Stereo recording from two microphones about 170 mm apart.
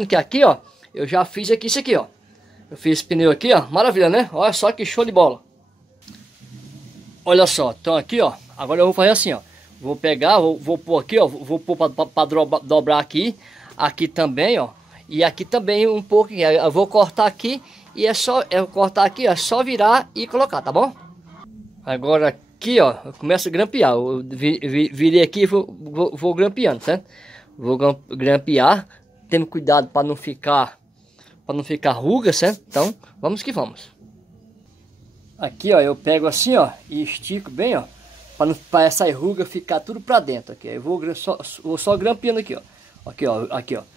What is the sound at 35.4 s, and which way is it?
Speech, 15° right (ahead or behind).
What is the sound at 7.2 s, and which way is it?
A man's voice, centre (ahead or behind).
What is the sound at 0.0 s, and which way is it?
Speech, centre (ahead or behind).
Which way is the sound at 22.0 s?
Centre (ahead or behind).